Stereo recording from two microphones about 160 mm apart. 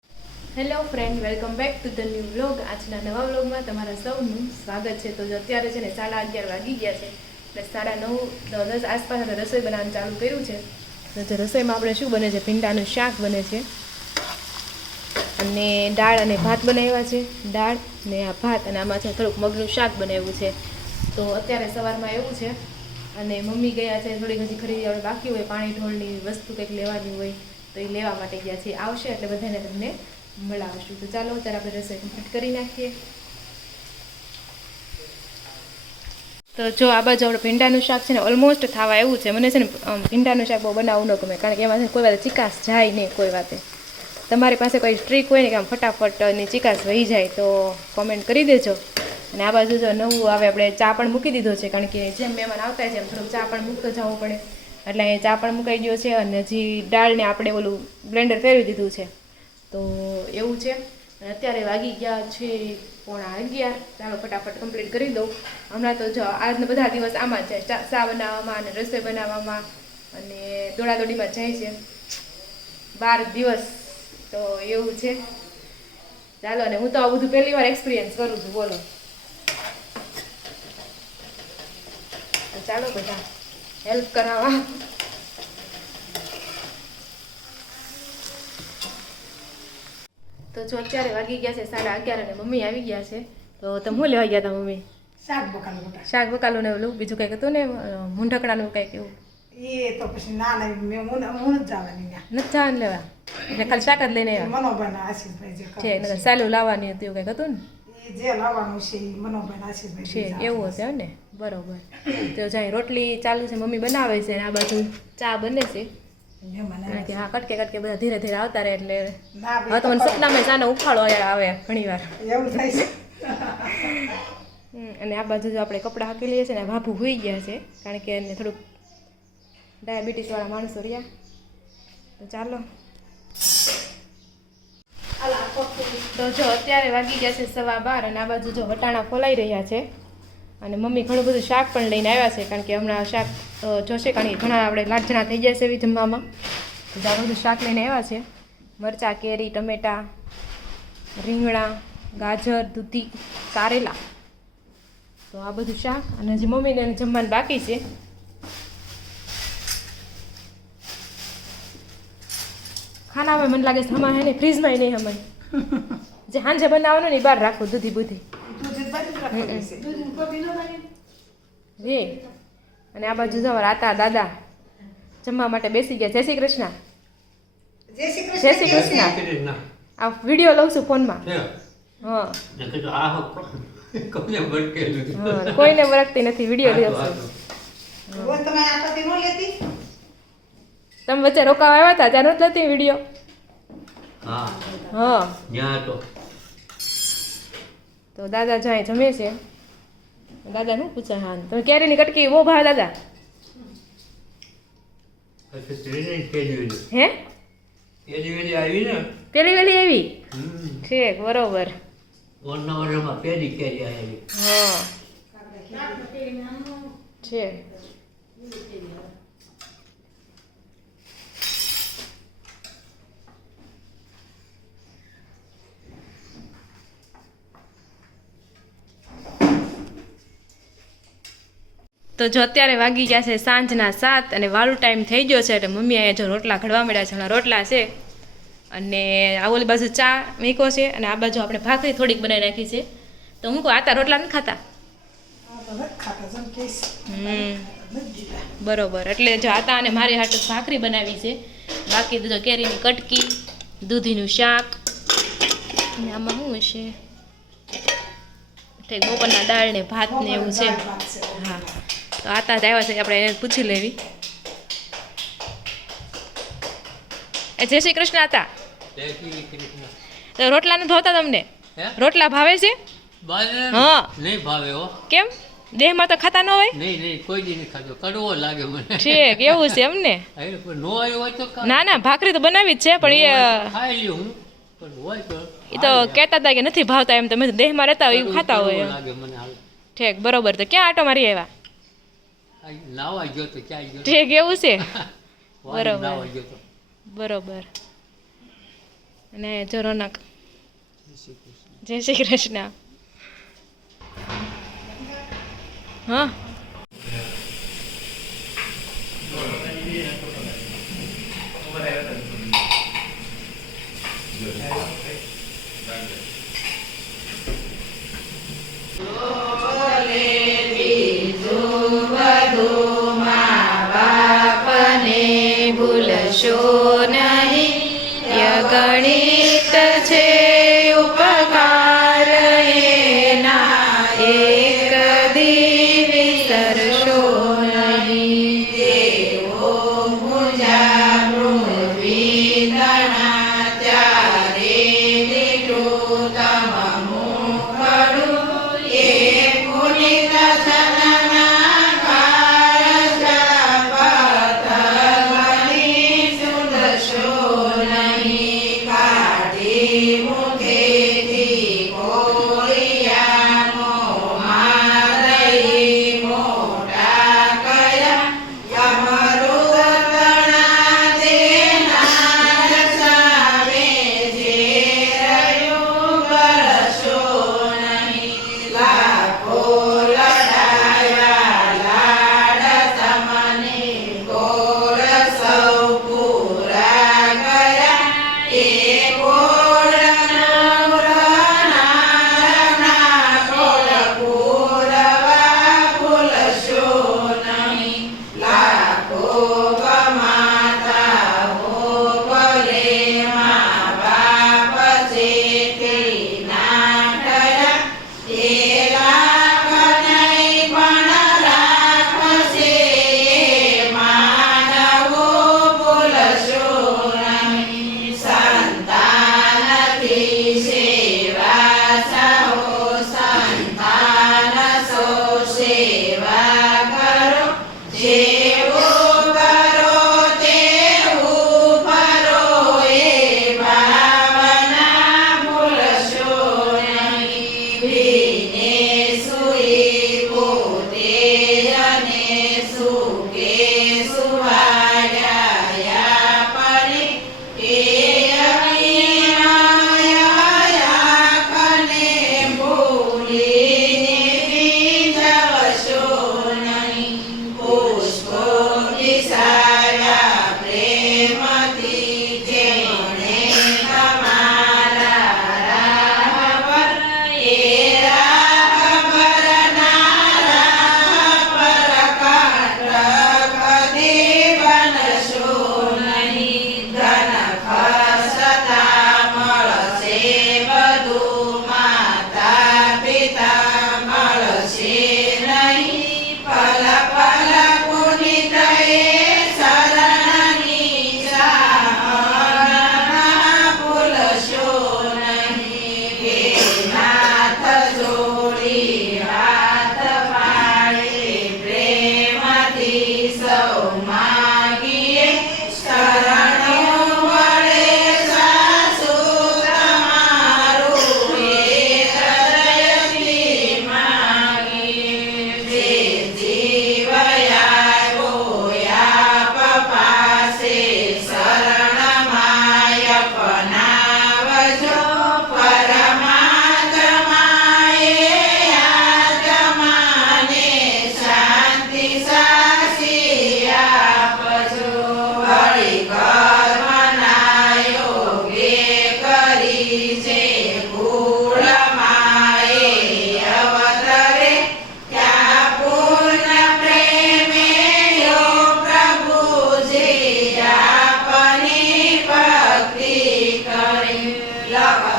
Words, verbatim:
Hello friend, welcome back to the new vlog. આજના નવા વ્લોગમાં તમારા સૌનું સ્વાગત છે. તો અત્યારે છે ને સાડા અગિયાર વાગી ગયા છે એટલે સાડા નવ દસ આસપાસ અમે રસોઈ બનાવવાનું ચાલુ કર્યું છે. તો રસોઈમાં આપણે શું બને છે, ભીંડાનું શાક બને છે અને દાળ અને ભાત બનાવ્યા છે. દાળ ને આ ભાત અને આમાં છે થોડુંક મગનું શાક બનાવ્યું છે. તો અત્યારે સવારમાં એવું છે અને મમ્મી ગયા છે થોડીક હજી ખરીદી આપણે બાકી હોય, પાણી ઢોળની વસ્તુ કંઈક લેવાની હોય તો એ લેવા માટે ગયા છે. આવશે એટલે બધાને તમને મળાવશું. તો ચાલો અત્યારે આપણે રસોઈ કમ્પ્લીટ કરી નાખીએ. તો જો આ બાજુ આપણે ભીંડાનું શાક છે ને ઓલમોસ્ટ થવા આવ્યું છે. મને છે ને ભીંડાનું શાક બહુ બનાવવું ન ગમે, કારણ કે એમાં કોઈ વાત ચિકાસ જાય નહીં. કોઈ વાતે તમારી પાસે કોઈ ટ્રીક હોય ને કે આમ ફટાફટ ની ચિકાસ વહી જાય તો કોમેન્ટ કરી દેજો. અને આ બાજુ જો નવું આવે, આપણે ચા પણ મૂકી દીધો છે, કારણ કે જેમ મહેમાન આવતા છે એમ થોડુંક ચા પણ મૂકતો જવું પડે એટલે અહીંયા ચા પણ મુકાઈ ગયો છે. અને હજી દાળને આપણે ઓલું બ્લેન્ડર ફેરવી દીધું છે. તો એવું છે. અત્યારે વાગી ગયા છે પોણા અગિયાર. ચાલો ફટાફટ કમ્પ્લીટ કરી દઉં. હમણાં તો જો આજના બધા દિવસ આમાં જ જાય, ચા બનાવવામાં અને રસોઈ બનાવવામાં અને દોડાદોડીમાં જાય છે બાર દિવસ. તો એવું છે. ચાલો, અને હું તો આ બધું પહેલી વાર એક્સપિરિયન્સ કરું છું. બોલો, તો ચાલો બધા હેલ્પ કરાવવા. તો જો અત્યારે વાગી ગયા છે સાડા અગિયાર અને મમ્મી આવી ગયા છે. તો તમે શું લેવા ગયા હતા મમ્મી? શાક બકાલું. શાક બકાલું ને ઓલું બીજું કંઈક હતું ને, મૂંઢકડાનું કંઈક એવું. એ તો પછી ના ના હું જ જવાની નથી જવાનું લેવા, એટલે ખાલી શાક જ લઈને આવ્યા. મનોભાઈ આશીષભાઈ છે સાલું લાવવાની હતું એવું કંઈક હતું ને, જે લાવવાનું છે મનોભાઈ આશીષભાઈ છે એવું હશે ને. બરોબર. તો જાય રોટલી ચાલુ છે, મમ્મી બનાવે છે અને આ બાજુ ચા બને છે. હા, કટકે કટકે બધા ધીરે ધીરે આવતા રહે એટલે હવે તો મને સપનામાં ચાનો ઉફાળો આવે ઘણી વાર એવું થાય છે. અને આ બાજુ જો આપણે કપડાં હાકી લઈએ છીએ ને ભાભુ હોઈ ગયા છે, કારણ કે એને થોડુંક ડાયાબિટીસ વાળા માણસો રહ્યા. તો ચાલો. તો જો અત્યારે વાગી ગયા છે સવા બાર અને આ બાજુ જો વટાણા ફોલાઈ રહ્યા છે. અને મમ્મી ઘણું બધું શાક પણ લઈને આવ્યા છે, કારણ કે હમણાં શાક જોશે, કારણ કે ઘણા આપણે લાડજણા થઈ જાય છે એવી જમવામાં. તો આ બધું શાક લઈને આવ્યા છે. મરચાં, કેરી, ટમેટાં, રીંગણા, ગાજર, દૂધી, કારેલા. તો આ બધું શાક. અને હજી મમ્મીને જમવાનું બાકી છે. ખાનામાં મને લાગે છે હમણાં એને ફ્રીજમાં નહીં હમણાં જે સાંજે બનાવવાનું ને બહાર રાખવું દૂધી બુધી. રે અને આ બાજુ જવા રાતા દાદા જમવા માટે બેસી ગયા. જય શ્રી કૃષ્ણ. જય શ્રી કૃષ્ણ. આ વિડીયો લઉં છું ફોનમાં. હા, કોઈને વરખતી નથી, વિડીયો લઉં છું. તમે વચ્ચે રોકાવા આવ્યા હતા ત્યાં નહોતી લેતી વિડીયો? હા. તો દાદા જાય જમે છે. દાદા શું પૂછે? હા, તમે કેરીની કટકી બહુ ભાવે દાદા? હે, પેલી વેલી આવી ને? પેલી વેલી આવી ઠીક, બરોબર. હા છે. તો જો અત્યારે વાગી ગયા છે સાંજના સાત અને વાળું ટાઈમ થઈ ગયો છે એટલે મમ્મી અહીંયા જો રોટલા ઘડવા મળ્યા છે. રોટલા છે અને આ ઓલી બાજુ ચા મૂક્યો છે અને આ બાજુ આપણે ભાખરી થોડીક બનાવી નાખી છે. તો હું કહું આતા રોટલા નથી ખાતા? હમ બરોબર. એટલે જો આતા અને મારી હાટુ ભાખરી બનાવી છે. બાકી તો કેરીની કટકી, દૂધીનું શાક અને આમાં શું હશે ઠીક બપોરના દાળ ને ભાત ને એવું છે. હા, તો આતા જ આવ્યા છે, આપણે એને પૂછી લેવી. એ જય શ્રી કૃષ્ણ આતા. તો રોટલા નથી ભાવતા તમને? રોટલા ભાવે છે? હા. નહીં ભાવે હો. કેમ? દેહમાં તો ખાતા ન હોય? નહીં નહીં, કોઈ દી નહીં ખાતો, કડવો લાગે મને. ઠીક, એવું છે એમ ને? નો આવ્યો હોય તો ના ના, ભાખરી તો બનાવી જ છે પણ એ ખાઈ લ્યો હું. એ તો કહેતા હતા કે નથી ભાવતા એમ, તમે દેહમાં રહેતા હોય એવું ખાતા હોય. ઠીક, બરોબર. તો ક્યાં આટો મારી આવ્યા? નાવા ગયો તો ક્યાં ગયો ઠીક એવું છે બરોબર નાવા ગયો તો બરોબર અને જો રોનક જય શ્રી કૃષ્ણ હા ગણિત છે ઉપકાર એના એક દી વિસરશો નહીં દેવો મુજા મૃદ્વિંદણા ચારે દીઠું તમ મુખડું એ પુનિત સનના કાર પથ ગણી સુદશો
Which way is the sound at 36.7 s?
15° left (ahead or behind).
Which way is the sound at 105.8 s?
20° left (ahead or behind).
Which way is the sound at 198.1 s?
15° left (ahead or behind).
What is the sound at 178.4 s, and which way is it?
A woman's voice, 20° left (ahead or behind).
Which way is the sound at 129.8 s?
20° left (ahead or behind).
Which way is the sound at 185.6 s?
15° left (ahead or behind).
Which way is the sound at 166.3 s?
20° left (ahead or behind).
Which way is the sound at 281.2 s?
25° left (ahead or behind).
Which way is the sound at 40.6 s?
15° left (ahead or behind).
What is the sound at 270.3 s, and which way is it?
Speech, centre (ahead or behind).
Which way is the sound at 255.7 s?
10° left (ahead or behind).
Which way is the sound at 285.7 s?
5° left (ahead or behind).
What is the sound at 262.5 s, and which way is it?
Speech, 5° left (ahead or behind).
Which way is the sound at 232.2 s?
10° left (ahead or behind).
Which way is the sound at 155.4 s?
20° left (ahead or behind).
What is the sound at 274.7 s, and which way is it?
A woman's voice, 5° left (ahead or behind).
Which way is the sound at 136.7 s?
5° left (ahead or behind).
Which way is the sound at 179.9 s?
15° left (ahead or behind).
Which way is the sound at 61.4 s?
Centre (ahead or behind).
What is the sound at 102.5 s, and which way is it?
A woman's voice, 20° left (ahead or behind).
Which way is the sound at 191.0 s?
20° left (ahead or behind).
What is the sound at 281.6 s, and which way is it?
Speech, 5° left (ahead or behind).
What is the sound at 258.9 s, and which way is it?
A woman's voice, 10° left (ahead or behind).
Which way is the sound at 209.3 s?
15° left (ahead or behind).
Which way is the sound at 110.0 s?
20° left (ahead or behind).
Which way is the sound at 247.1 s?
5° left (ahead or behind).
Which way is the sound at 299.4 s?
15° left (ahead or behind).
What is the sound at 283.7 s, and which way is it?
A man's voice, 30° left (ahead or behind).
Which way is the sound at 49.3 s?
10° right (ahead or behind).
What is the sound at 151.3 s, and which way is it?
A woman's voice, 15° left (ahead or behind).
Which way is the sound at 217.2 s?
25° left (ahead or behind).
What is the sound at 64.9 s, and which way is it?
A woman's voice, 5° left (ahead or behind).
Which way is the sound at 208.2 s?
10° right (ahead or behind).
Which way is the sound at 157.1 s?
5° left (ahead or behind).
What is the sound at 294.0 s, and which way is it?
Speech, 5° left (ahead or behind).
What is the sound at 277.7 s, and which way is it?
A man's voice, 25° left (ahead or behind).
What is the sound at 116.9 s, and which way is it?
A woman's voice, 20° left (ahead or behind).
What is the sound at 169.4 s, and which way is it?
A woman's voice, 15° left (ahead or behind).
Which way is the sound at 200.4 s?
30° left (ahead or behind).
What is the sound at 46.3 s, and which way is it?
A woman's voice, centre (ahead or behind).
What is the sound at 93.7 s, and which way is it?
Speech, 5° right (ahead or behind).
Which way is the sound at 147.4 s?
15° left (ahead or behind).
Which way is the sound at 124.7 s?
10° left (ahead or behind).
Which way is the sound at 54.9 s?
5° right (ahead or behind).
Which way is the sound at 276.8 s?
25° left (ahead or behind).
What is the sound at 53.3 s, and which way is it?
A woman's voice, centre (ahead or behind).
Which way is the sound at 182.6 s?
Centre (ahead or behind).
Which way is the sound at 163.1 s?
25° left (ahead or behind).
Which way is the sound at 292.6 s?
25° left (ahead or behind).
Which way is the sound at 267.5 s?
Centre (ahead or behind).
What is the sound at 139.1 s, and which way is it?
A woman's voice, 10° right (ahead or behind).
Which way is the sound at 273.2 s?
30° left (ahead or behind).